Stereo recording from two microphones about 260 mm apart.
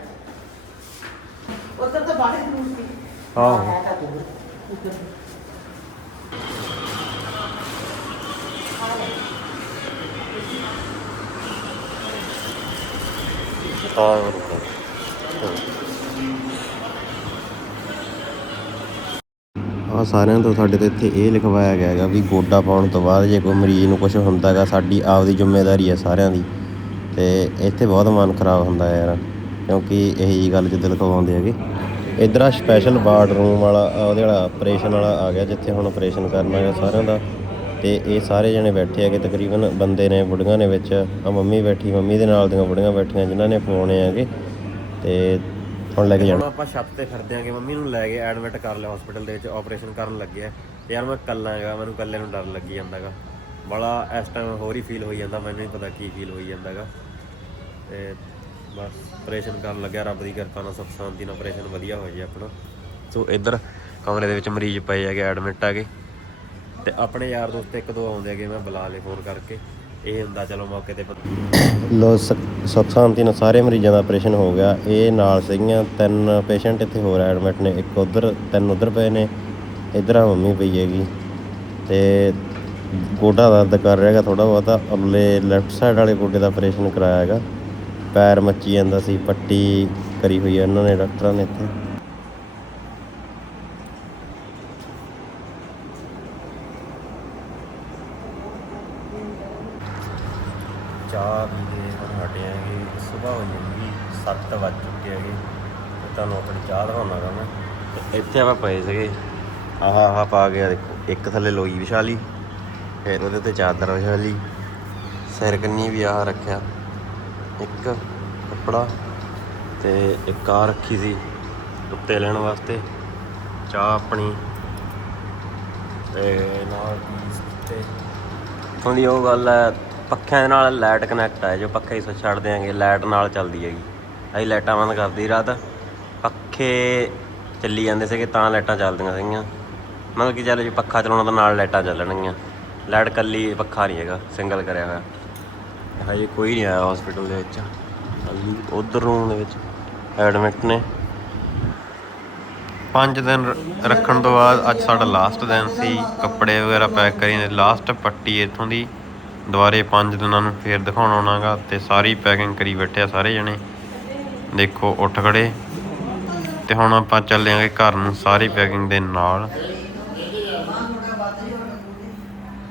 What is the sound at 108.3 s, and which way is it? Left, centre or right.
Speech, centre.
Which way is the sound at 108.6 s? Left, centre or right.
Centre.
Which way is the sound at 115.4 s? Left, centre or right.
Centre.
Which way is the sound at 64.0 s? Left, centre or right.
Centre.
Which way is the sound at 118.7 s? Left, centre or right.
Centre.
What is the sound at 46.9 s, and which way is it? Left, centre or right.
A man's voice, centre.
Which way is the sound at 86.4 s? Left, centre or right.
Centre.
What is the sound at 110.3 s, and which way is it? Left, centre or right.
Speech, centre.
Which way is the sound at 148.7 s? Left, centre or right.
Centre.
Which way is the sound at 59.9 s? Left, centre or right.
Centre.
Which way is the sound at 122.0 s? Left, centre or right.
Centre.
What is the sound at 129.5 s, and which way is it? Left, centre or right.
Speech, centre.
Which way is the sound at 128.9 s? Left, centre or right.
Centre.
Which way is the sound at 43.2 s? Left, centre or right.
Centre.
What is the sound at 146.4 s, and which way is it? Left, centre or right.
Speech, centre.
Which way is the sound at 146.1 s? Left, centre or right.
Centre.